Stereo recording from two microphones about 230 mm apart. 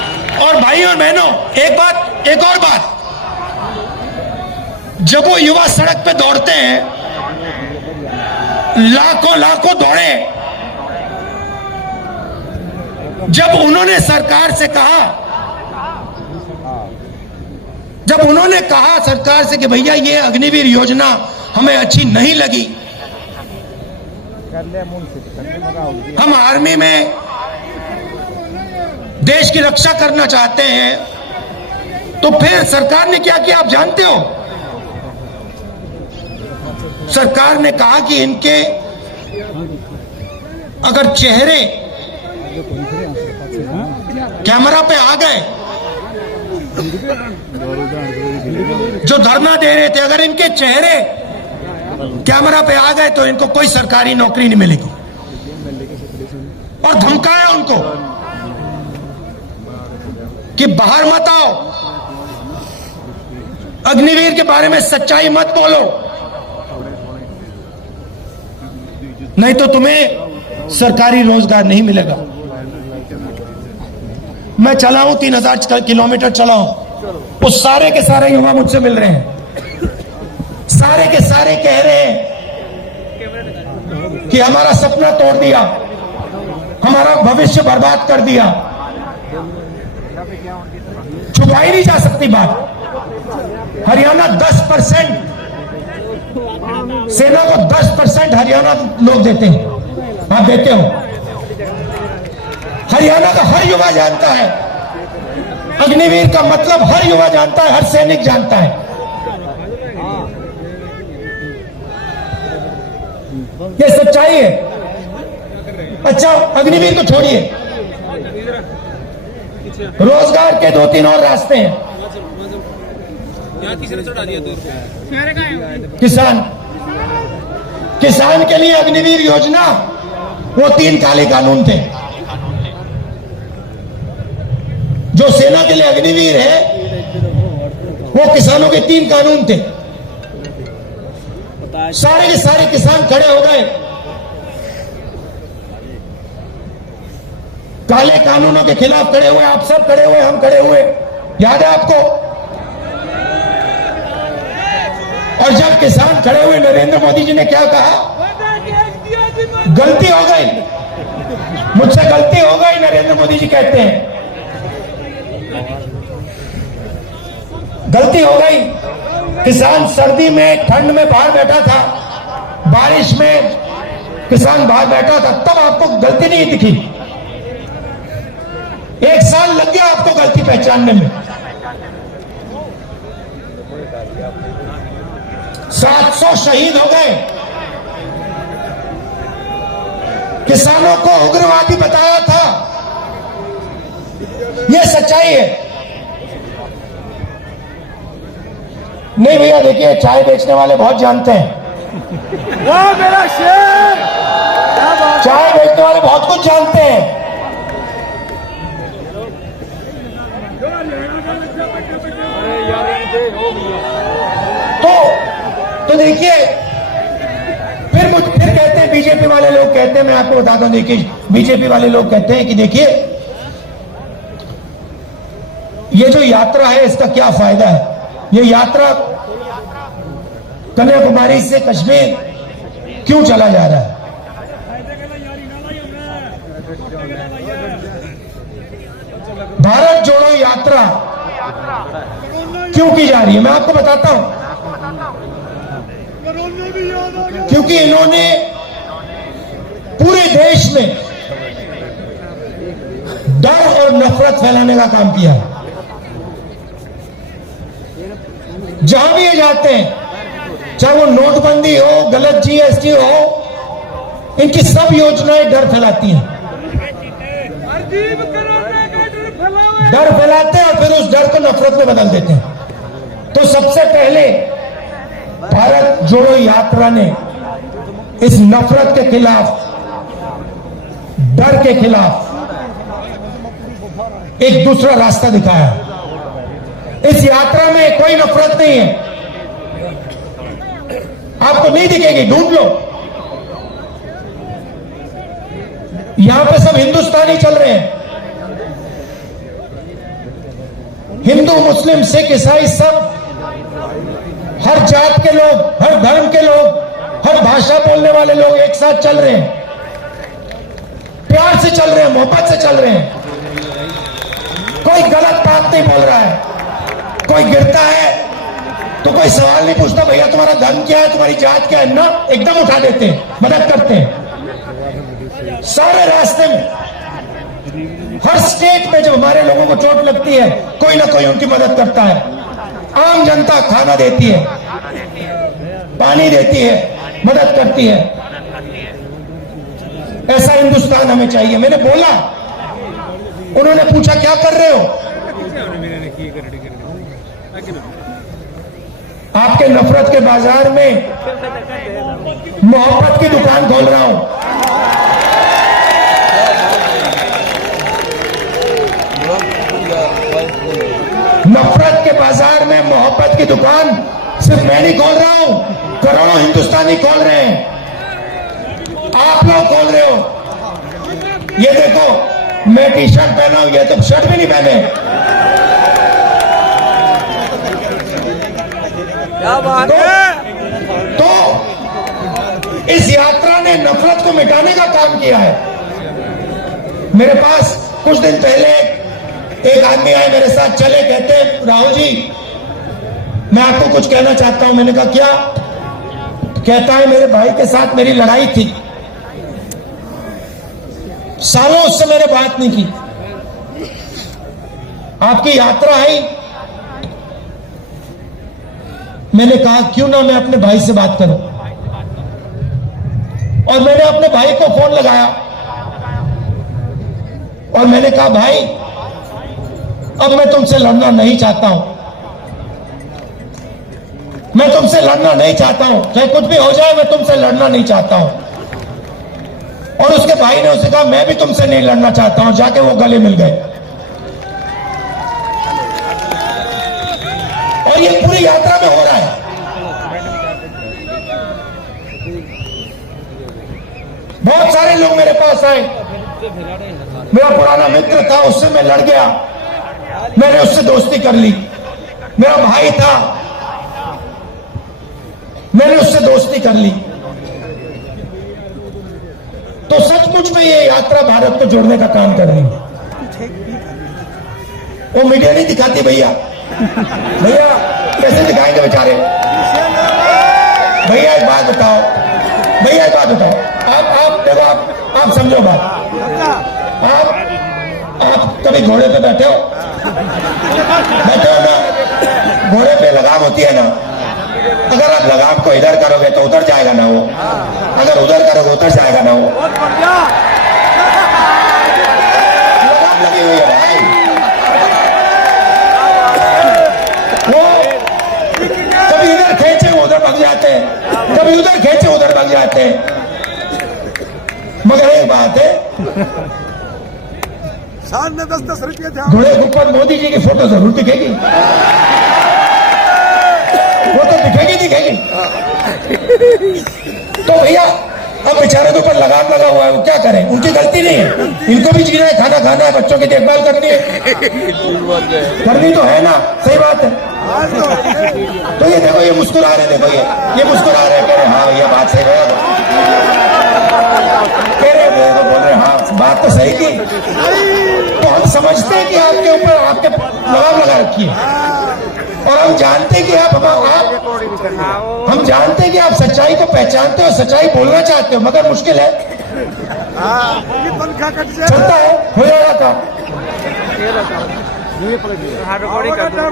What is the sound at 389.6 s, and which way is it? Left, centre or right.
A man's voice, right.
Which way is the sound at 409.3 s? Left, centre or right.
Right.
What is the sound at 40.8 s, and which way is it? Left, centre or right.
A man's voice, right.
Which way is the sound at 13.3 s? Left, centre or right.
Right.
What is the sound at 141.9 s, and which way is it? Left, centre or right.
A man's voice, right.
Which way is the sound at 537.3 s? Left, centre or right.
Centre.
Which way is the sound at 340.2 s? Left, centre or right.
Right.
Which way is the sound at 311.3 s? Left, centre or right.
Right.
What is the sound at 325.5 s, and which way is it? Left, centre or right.
A man's voice, right.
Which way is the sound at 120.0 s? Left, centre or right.
Right.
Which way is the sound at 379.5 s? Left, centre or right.
Centre.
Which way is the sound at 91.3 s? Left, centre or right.
Right.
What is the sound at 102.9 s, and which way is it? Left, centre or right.
A man's voice, right.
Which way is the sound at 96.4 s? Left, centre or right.
Left.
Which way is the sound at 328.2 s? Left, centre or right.
Right.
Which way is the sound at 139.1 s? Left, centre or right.
Right.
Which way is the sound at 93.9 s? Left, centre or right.
Right.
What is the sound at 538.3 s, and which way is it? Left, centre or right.
Music, right.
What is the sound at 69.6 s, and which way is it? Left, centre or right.
A man's voice, right.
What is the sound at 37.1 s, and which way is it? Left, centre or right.
A man's voice, right.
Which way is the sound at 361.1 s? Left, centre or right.
Right.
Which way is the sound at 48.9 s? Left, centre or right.
Right.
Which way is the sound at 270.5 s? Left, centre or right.
Right.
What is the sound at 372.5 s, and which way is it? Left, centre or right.
A man's voice, right.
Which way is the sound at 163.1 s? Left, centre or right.
Right.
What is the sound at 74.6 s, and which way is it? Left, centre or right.
A man's voice, right.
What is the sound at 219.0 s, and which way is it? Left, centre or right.
A man's voice, right.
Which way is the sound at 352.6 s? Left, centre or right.
Right.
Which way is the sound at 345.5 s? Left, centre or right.
Left.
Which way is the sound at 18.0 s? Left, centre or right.
Right.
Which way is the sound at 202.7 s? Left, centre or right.
Centre.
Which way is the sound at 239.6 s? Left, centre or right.
Right.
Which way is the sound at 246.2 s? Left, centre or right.
Right.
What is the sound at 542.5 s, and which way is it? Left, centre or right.
A man's voice, right.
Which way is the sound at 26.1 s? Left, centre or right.
Right.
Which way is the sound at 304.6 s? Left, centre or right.
Right.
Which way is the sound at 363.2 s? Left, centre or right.
Right.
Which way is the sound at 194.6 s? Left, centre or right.
Right.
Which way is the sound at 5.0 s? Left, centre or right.
Right.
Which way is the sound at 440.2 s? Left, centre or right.
Right.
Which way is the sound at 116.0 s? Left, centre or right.
Right.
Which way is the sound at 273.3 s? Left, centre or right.
Right.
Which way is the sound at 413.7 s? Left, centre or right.
Right.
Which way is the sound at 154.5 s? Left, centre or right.
Right.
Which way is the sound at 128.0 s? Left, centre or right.
Right.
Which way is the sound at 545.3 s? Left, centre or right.
Right.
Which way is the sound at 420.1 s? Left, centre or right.
Right.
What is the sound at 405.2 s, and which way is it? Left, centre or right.
A man's voice, right.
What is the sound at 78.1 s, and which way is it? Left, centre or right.
A man's voice, right.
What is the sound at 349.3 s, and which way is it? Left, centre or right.
A man's voice, right.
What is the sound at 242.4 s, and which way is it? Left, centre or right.
A man's voice, right.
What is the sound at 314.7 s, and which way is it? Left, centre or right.
A man's voice, right.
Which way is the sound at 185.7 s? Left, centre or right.
Right.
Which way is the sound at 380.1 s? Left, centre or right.
Centre.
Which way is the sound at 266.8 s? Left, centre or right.
Right.